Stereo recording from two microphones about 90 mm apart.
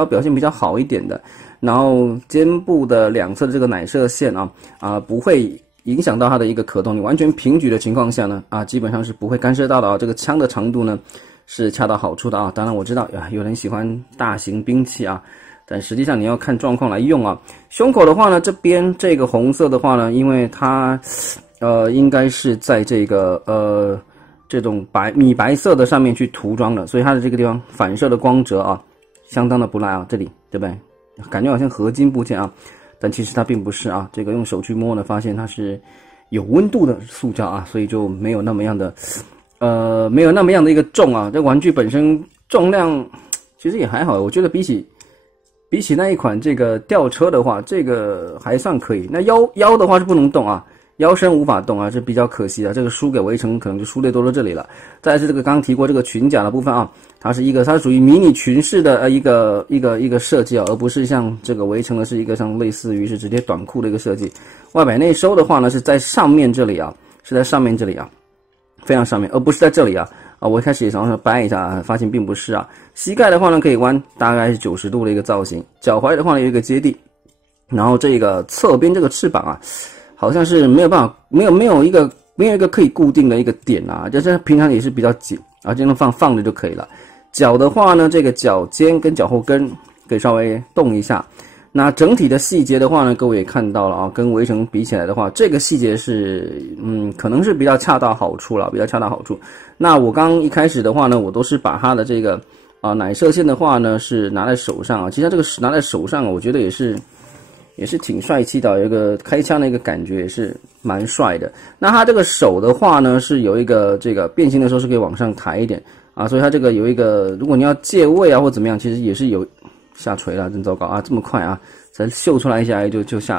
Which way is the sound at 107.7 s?
35° right (ahead or behind).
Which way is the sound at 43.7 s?
45° right (ahead or behind).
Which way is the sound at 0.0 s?
35° right (ahead or behind).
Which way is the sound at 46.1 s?
10° right (ahead or behind).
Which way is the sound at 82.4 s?
45° right (ahead or behind).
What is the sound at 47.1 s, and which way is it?
Speech, 20° right (ahead or behind).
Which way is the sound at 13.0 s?
25° right (ahead or behind).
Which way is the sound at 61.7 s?
35° right (ahead or behind).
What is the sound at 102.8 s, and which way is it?
Speech, 50° right (ahead or behind).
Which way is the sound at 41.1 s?
15° right (ahead or behind).